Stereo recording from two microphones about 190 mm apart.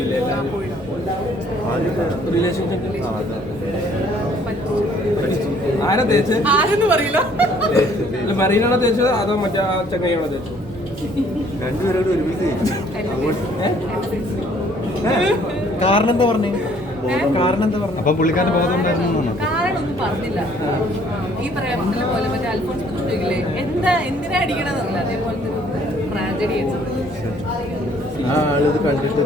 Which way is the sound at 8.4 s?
15° left (ahead or behind).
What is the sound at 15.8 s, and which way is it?
A man's voice, 25° left (ahead or behind).